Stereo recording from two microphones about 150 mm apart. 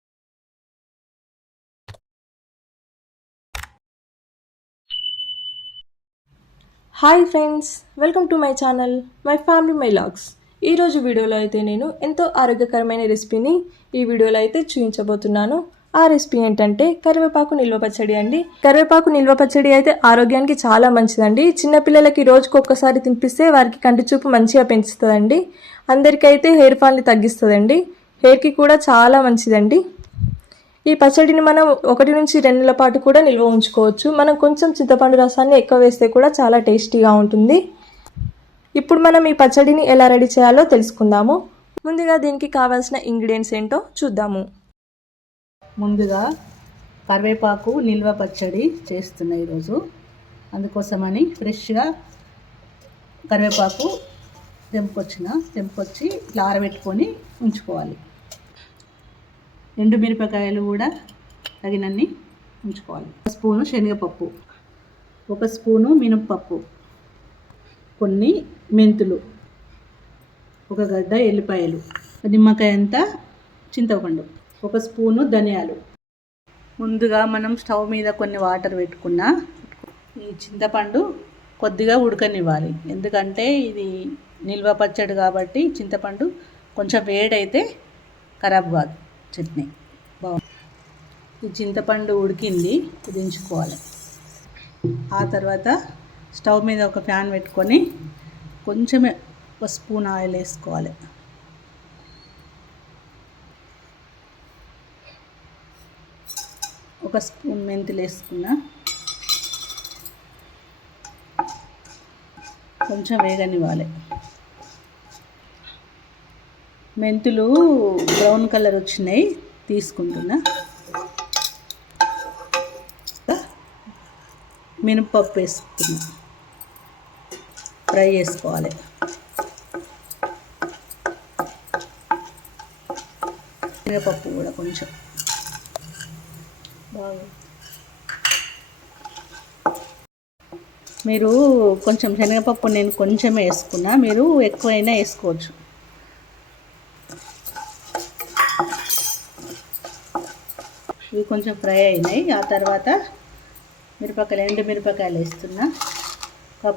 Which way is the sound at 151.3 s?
50° left (ahead or behind).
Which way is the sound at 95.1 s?
70° left (ahead or behind).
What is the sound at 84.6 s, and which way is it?
A woman's voice, 35° left (ahead or behind).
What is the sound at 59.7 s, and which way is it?
Speech, 35° left (ahead or behind).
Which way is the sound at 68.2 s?
25° left (ahead or behind).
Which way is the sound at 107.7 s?
65° left (ahead or behind).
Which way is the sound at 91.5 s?
40° left (ahead or behind).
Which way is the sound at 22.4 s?
25° left (ahead or behind).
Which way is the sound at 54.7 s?
40° left (ahead or behind).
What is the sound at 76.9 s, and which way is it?
Speech, 15° left (ahead or behind).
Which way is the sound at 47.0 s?
50° left (ahead or behind).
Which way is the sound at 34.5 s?
20° left (ahead or behind).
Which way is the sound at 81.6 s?
35° left (ahead or behind).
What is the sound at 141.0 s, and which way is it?
Speech, 45° left (ahead or behind).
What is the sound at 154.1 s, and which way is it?
Speech, 55° left (ahead or behind).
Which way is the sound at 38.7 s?
20° left (ahead or behind).